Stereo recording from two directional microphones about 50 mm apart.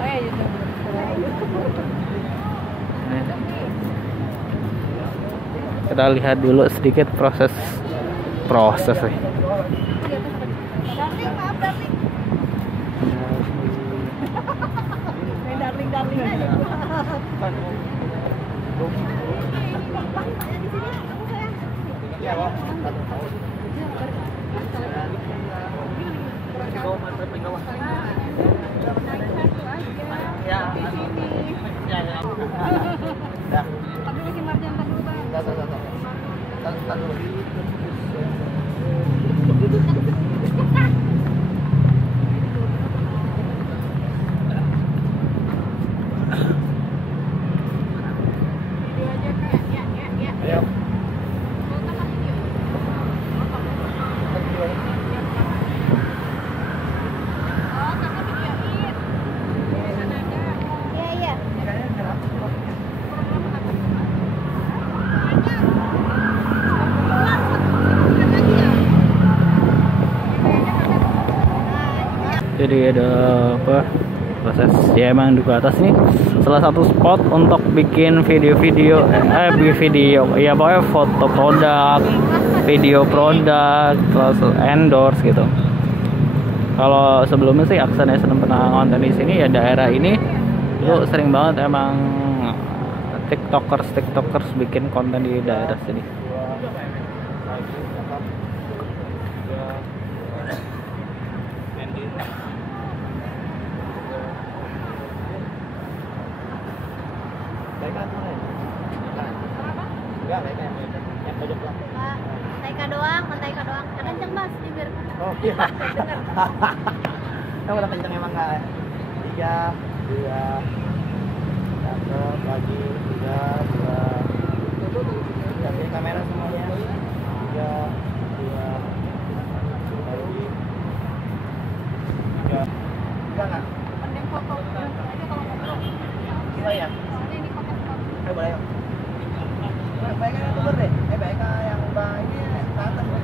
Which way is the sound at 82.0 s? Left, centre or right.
Centre.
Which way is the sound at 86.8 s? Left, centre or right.
Right.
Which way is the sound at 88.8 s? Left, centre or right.
Centre.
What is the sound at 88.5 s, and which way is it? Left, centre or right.
Speech, centre.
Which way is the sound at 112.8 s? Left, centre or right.
Right.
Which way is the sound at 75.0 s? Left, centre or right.
Right.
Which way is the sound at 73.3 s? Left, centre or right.
Centre.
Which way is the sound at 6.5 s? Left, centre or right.
Centre.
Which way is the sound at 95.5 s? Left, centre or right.
Right.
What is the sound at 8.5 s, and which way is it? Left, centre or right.
Speech, right.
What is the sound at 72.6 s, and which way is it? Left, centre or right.
Speech, centre.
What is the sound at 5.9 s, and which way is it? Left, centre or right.
Speech, centre.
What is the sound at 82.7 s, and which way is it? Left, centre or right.
Speech, right.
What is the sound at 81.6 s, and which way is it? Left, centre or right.
Speech, right.